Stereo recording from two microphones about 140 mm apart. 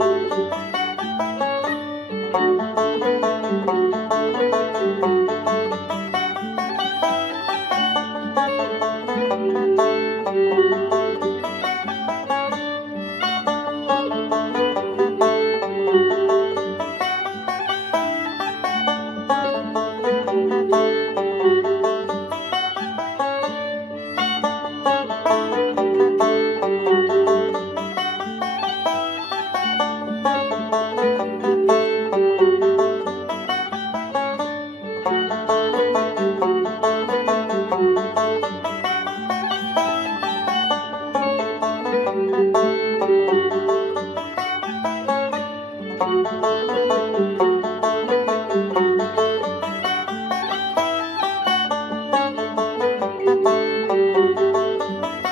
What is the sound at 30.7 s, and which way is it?
Music, 10° left (ahead or behind).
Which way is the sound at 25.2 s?
10° left (ahead or behind).